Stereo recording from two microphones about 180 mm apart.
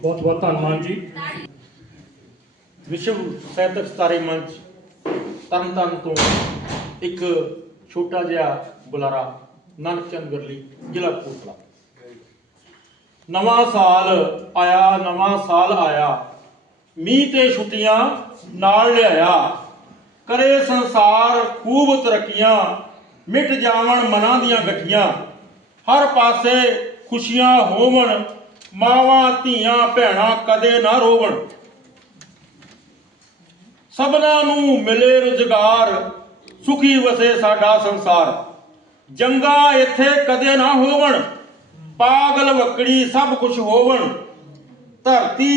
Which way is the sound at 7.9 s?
15° right (ahead or behind).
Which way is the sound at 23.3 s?
20° right (ahead or behind).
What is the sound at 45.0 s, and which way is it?
A man's voice, 15° right (ahead or behind).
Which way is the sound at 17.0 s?
10° right (ahead or behind).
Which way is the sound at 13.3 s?
5° right (ahead or behind).